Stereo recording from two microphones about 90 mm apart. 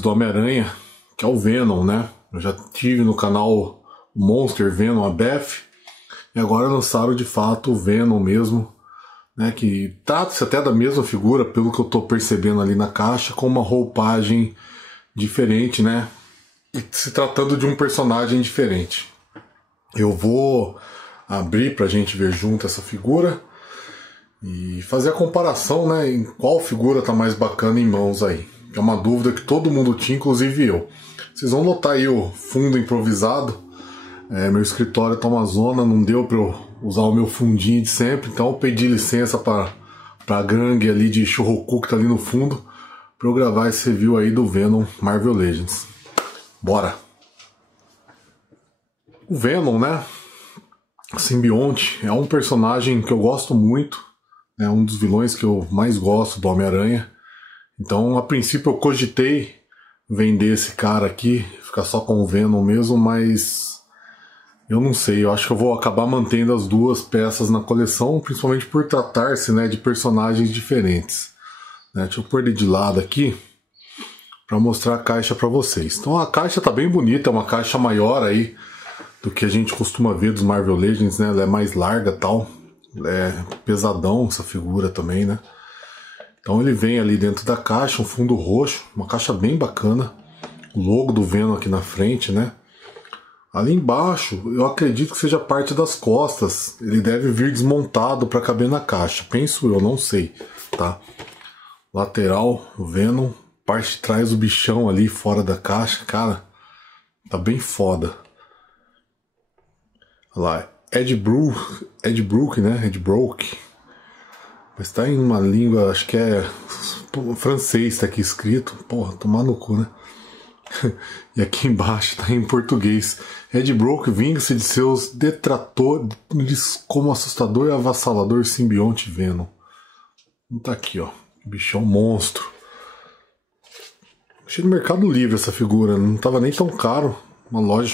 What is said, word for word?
do Homem-Aranha, que é o Venom, né? Eu já tive no canal o Monster Venom, a Beth, e agora lançaram de fato o Venom mesmo, né? Que trata-se até da mesma figura, pelo que eu tô percebendo ali na caixa, com uma roupagem diferente, né? E se tratando de um personagem diferente. Eu vou abrir pra gente ver junto essa figura e fazer a comparação, né, em qual figura tá mais bacana em mãos aí. É uma dúvida que todo mundo tinha, inclusive eu. Vocês vão notar aí o fundo improvisado. É, meu escritório tá uma zona, não deu para eu usar o meu fundinho de sempre, então eu pedi licença para a gangue ali de Churrocu que tá ali no fundo, para eu gravar esse review aí do Venom Marvel Legends. Bora! O Venom, né, simbionte, é um personagem que eu gosto muito, é um dos vilões que eu mais gosto do Homem-Aranha. Então, a princípio eu cogitei vender esse cara aqui, ficar só com o Venom mesmo, mas eu não sei, eu acho que eu vou acabar mantendo as duas peças na coleção, principalmente por tratar-se, né, de personagens diferentes. Né, deixa eu pôr ele de lado aqui para mostrar a caixa para vocês. Então a caixa tá bem bonita, é uma caixa maior aí do que a gente costuma ver dos Marvel Legends, né? Ela é mais larga e tal, é pesadão essa figura também, né? Então ele vem ali dentro da caixa, um fundo roxo, uma caixa bem bacana, o logo do Venom aqui na frente, né? Ali embaixo, eu acredito que seja parte das costas, ele deve vir desmontado para caber na caixa, penso eu, não sei, tá? Lateral, o Venom, parte de trás o bichão ali fora da caixa, cara, tá bem foda. Olha lá, Ed Brook, Ed Brook, né? Ed Brook. Mas tá em uma língua, acho que é francês, tá aqui escrito. Porra, tomar no cu, né? E aqui embaixo tá em português. Ed Brook vinga-se de seus detratores como assustador e avassalador simbionte Venom. Tá aqui, ó. Bichão monstro. Achei no Mercado Livre essa figura, não tava nem tão caro. Uma loja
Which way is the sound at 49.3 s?
25° left (ahead or behind).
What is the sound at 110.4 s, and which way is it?
Speech, 30° left (ahead or behind).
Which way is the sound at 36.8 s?
15° left (ahead or behind).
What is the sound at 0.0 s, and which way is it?
Speech, 25° left (ahead or behind).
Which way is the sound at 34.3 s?
30° left (ahead or behind).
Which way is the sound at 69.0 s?
30° left (ahead or behind).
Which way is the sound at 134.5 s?
25° left (ahead or behind).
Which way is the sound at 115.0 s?
30° left (ahead or behind).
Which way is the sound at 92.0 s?
30° left (ahead or behind).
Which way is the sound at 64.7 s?
25° left (ahead or behind).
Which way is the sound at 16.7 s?
35° left (ahead or behind).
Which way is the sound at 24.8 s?
35° left (ahead or behind).